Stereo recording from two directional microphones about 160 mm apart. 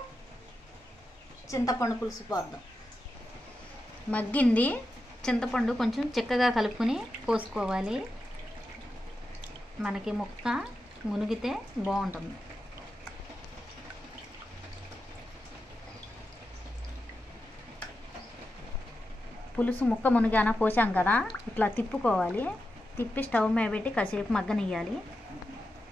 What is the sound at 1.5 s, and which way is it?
A woman's voice, 20° left (ahead or behind).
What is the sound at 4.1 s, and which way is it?
A woman's voice, 10° left (ahead or behind).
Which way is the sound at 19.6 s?
10° left (ahead or behind).